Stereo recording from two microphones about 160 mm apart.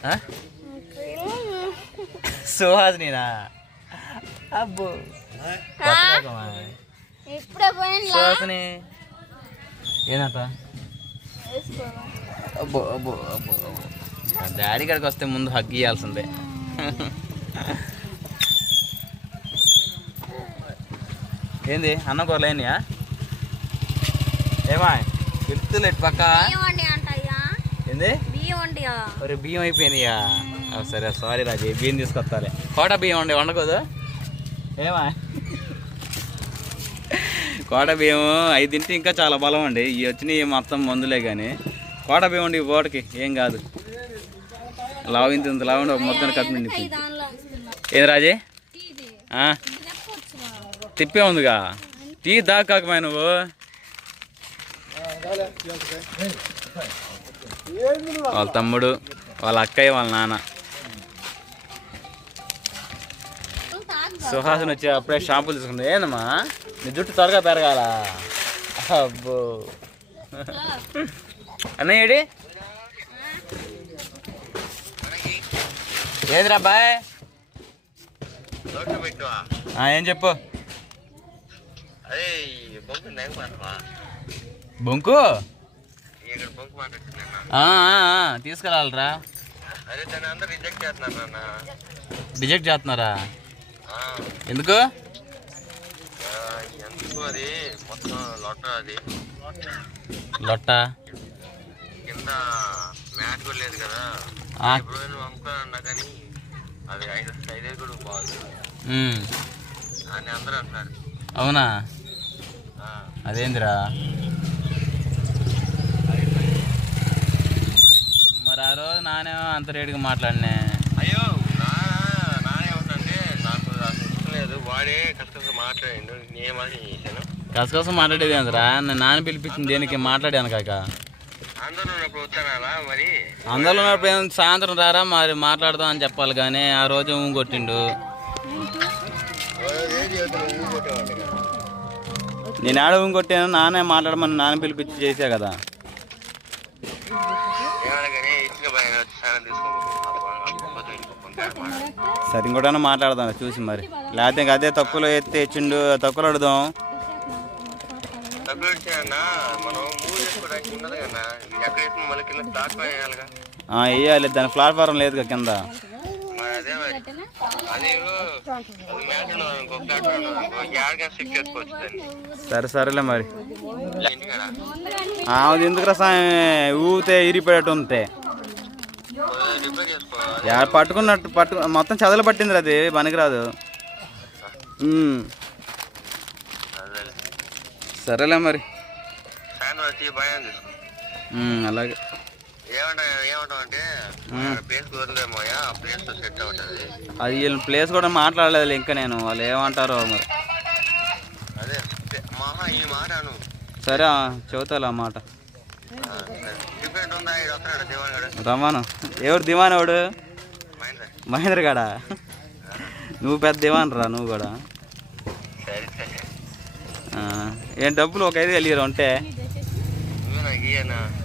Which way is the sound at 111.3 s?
5° left (ahead or behind).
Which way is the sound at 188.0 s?
5° right (ahead or behind).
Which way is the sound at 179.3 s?
30° left (ahead or behind).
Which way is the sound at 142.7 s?
5° right (ahead or behind).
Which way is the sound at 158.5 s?
20° left (ahead or behind).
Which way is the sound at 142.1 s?
40° right (ahead or behind).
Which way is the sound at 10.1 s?
25° left (ahead or behind).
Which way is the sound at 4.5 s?
15° left (ahead or behind).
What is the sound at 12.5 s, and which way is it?
Speech, 15° left (ahead or behind).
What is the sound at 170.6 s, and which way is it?
Speech, 5° right (ahead or behind).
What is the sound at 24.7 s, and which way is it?
Speech, 15° left (ahead or behind).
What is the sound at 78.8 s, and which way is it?
Speech, centre (ahead or behind).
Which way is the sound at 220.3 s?
25° left (ahead or behind).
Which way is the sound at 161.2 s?
10° left (ahead or behind).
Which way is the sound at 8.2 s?
10° left (ahead or behind).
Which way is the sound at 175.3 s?
10° right (ahead or behind).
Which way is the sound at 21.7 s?
15° left (ahead or behind).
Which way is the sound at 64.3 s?
5° left (ahead or behind).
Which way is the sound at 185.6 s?
25° right (ahead or behind).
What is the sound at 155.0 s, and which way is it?
Speech, centre (ahead or behind).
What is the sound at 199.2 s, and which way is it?
Speech, 5° left (ahead or behind).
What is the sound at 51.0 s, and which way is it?
Speech, 10° right (ahead or behind).